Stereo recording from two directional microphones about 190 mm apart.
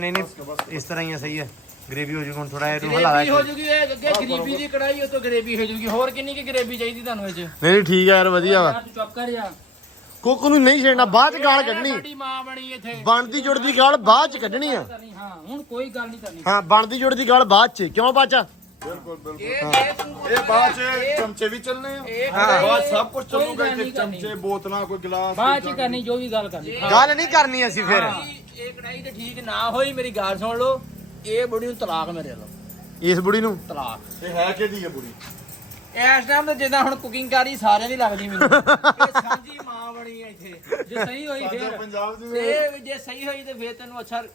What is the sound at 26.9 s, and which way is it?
Speech, 20° left (ahead or behind).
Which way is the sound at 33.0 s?
25° left (ahead or behind).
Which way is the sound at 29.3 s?
5° left (ahead or behind).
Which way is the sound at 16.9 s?
35° left (ahead or behind).